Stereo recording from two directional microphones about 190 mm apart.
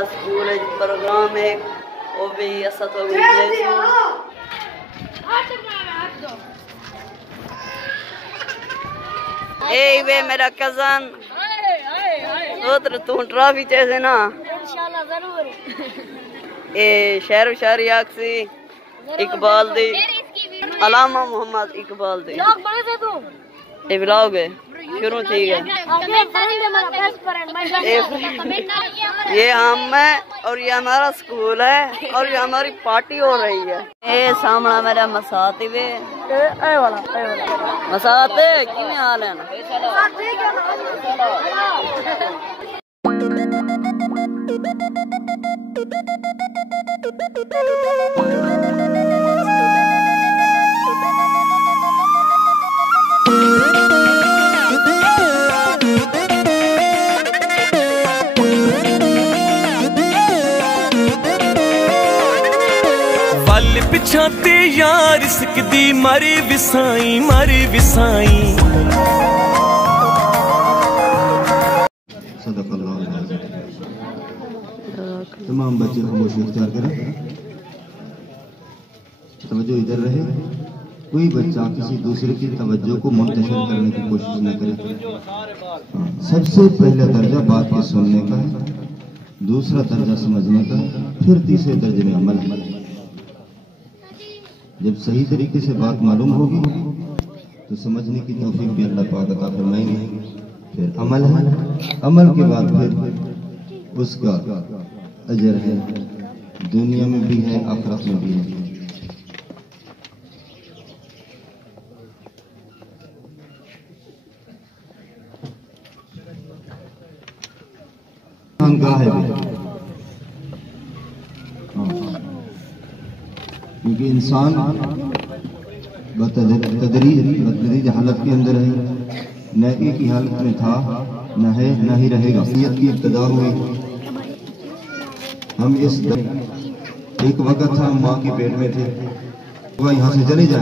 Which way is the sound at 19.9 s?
50° right (ahead or behind).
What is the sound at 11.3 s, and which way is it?
Chatter, 60° right (ahead or behind).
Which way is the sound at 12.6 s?
Centre (ahead or behind).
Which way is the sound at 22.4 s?
25° right (ahead or behind).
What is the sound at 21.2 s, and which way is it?
Speech, 15° right (ahead or behind).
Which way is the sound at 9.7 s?
5° right (ahead or behind).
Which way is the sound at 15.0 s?
20° right (ahead or behind).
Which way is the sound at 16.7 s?
5° right (ahead or behind).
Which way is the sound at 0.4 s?
5° right (ahead or behind).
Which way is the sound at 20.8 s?
Centre (ahead or behind).